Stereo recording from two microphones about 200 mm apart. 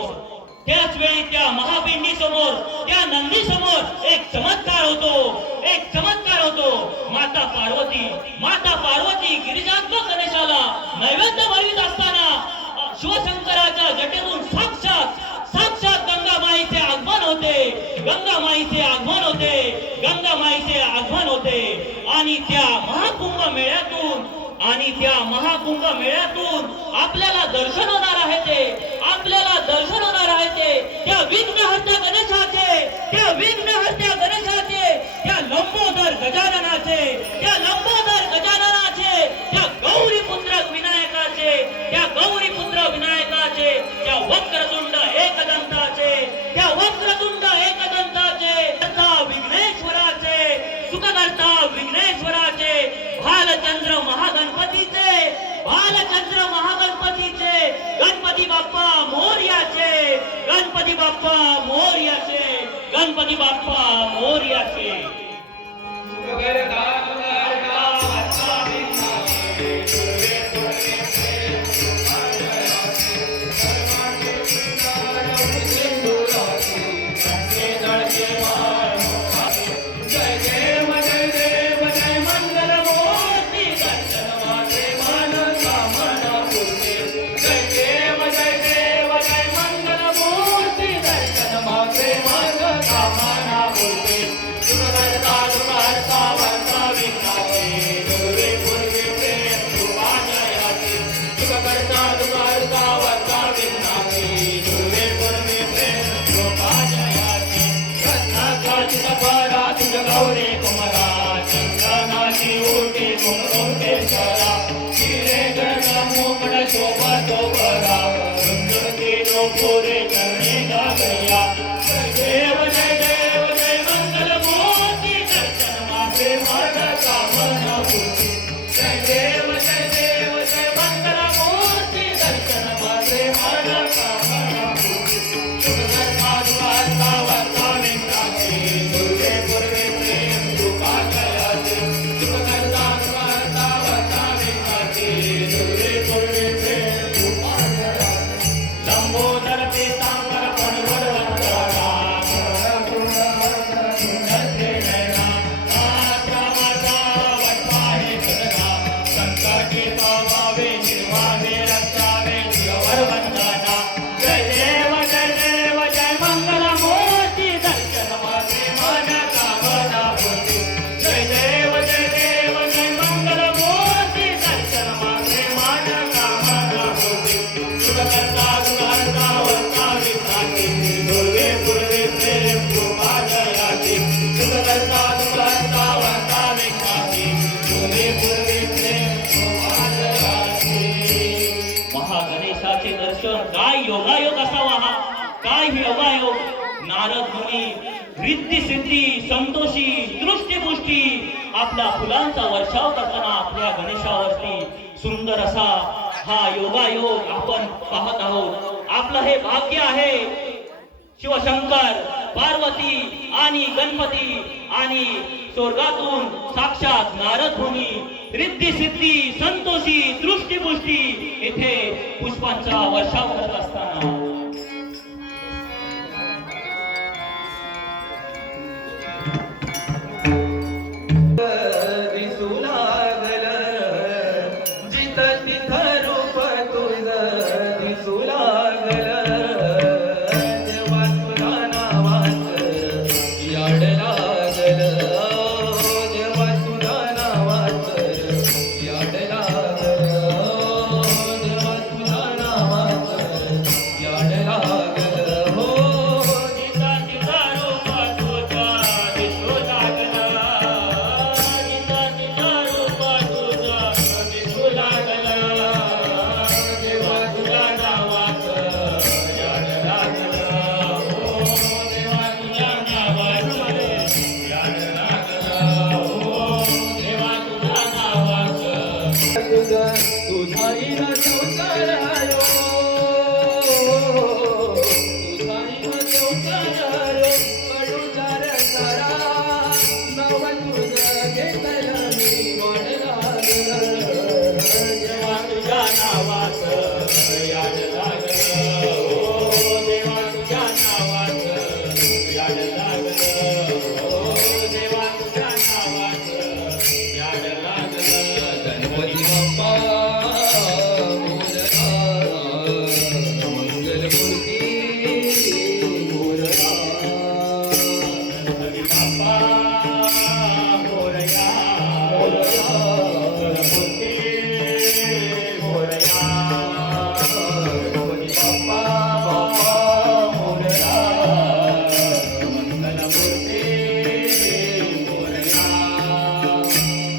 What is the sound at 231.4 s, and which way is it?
Music, 15° right (ahead or behind).